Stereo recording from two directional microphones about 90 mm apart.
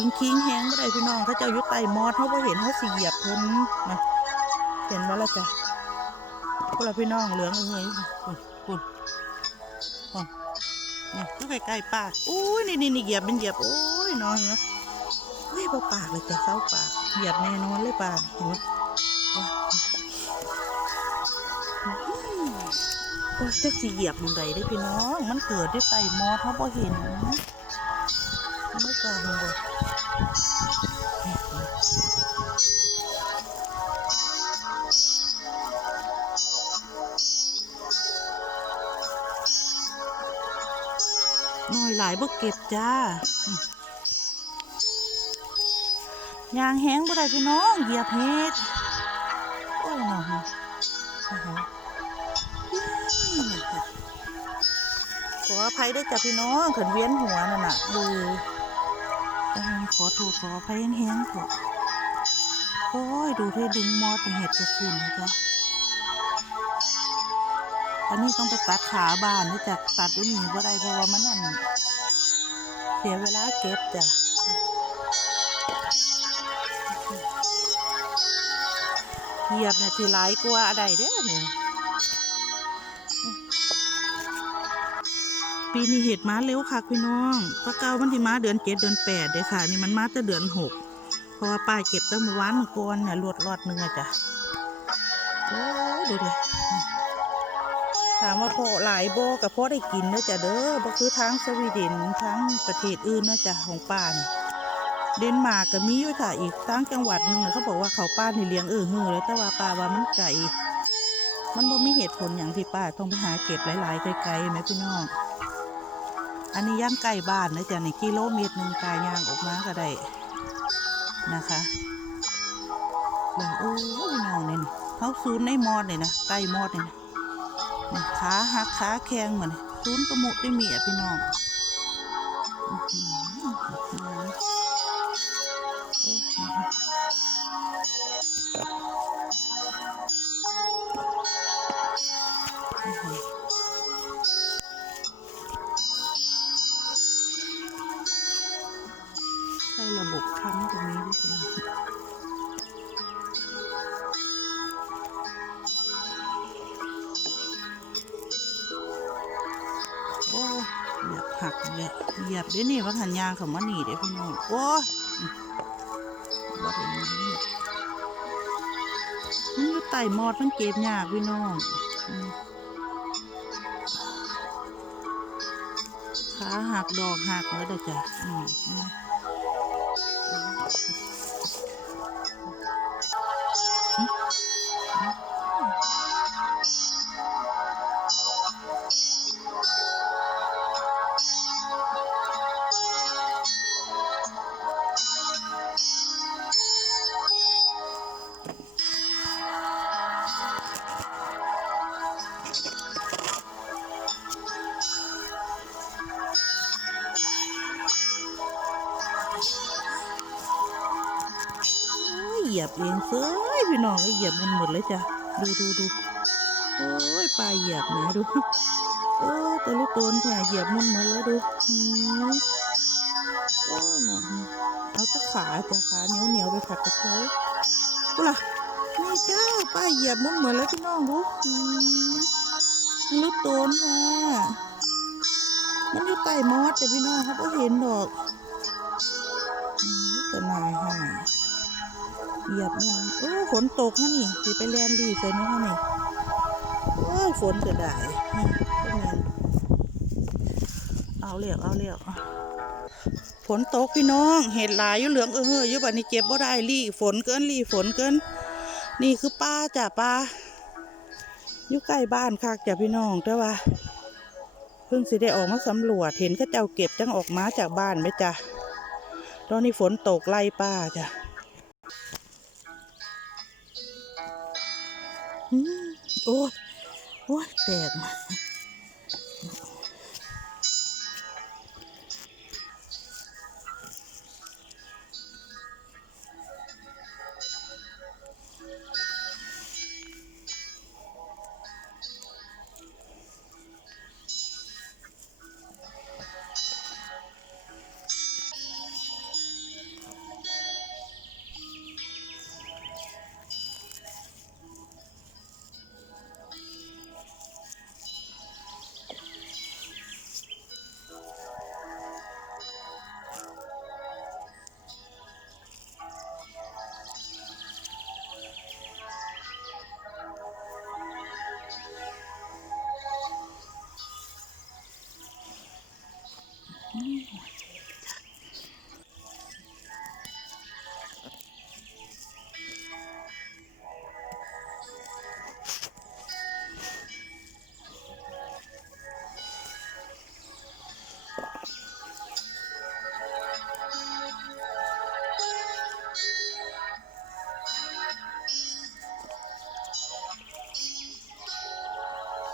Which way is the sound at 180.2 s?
40° left (ahead or behind).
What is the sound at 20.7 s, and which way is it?
Music, 30° left (ahead or behind).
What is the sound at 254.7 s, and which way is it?
Speech, 10° left (ahead or behind).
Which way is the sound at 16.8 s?
90° left.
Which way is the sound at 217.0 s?
10° right (ahead or behind).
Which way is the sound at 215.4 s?
30° right (ahead or behind).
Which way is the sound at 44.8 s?
50° left (ahead or behind).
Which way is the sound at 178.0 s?
20° left (ahead or behind).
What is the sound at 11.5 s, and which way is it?
Speech, 5° right (ahead or behind).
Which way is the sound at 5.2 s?
20° left (ahead or behind).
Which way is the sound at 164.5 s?
Centre (ahead or behind).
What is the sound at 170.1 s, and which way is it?
Speech, 15° right (ahead or behind).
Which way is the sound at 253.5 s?
5° right (ahead or behind).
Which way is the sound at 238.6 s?
35° right (ahead or behind).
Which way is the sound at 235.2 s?
40° right (ahead or behind).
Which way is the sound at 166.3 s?
10° left (ahead or behind).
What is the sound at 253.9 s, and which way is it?
Speech, 10° left (ahead or behind).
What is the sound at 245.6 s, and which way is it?
Music, 35° right (ahead or behind).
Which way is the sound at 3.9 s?
25° left (ahead or behind).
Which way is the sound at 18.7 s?
60° left (ahead or behind).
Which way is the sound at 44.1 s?
25° left (ahead or behind).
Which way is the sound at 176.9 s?
10° left (ahead or behind).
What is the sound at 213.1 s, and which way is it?
Speech, 25° right (ahead or behind).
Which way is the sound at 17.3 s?
85° left.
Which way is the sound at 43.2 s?
35° left (ahead or behind).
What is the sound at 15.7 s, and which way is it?
Speech, 90° left.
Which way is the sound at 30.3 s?
35° left (ahead or behind).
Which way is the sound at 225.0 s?
30° right (ahead or behind).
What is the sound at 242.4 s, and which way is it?
Speech, 30° right (ahead or behind).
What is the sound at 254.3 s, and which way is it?
Speech, 5° right (ahead or behind).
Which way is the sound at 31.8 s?
35° left (ahead or behind).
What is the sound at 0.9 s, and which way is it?
Speech, 35° left (ahead or behind).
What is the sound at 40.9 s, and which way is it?
Music, 30° left (ahead or behind).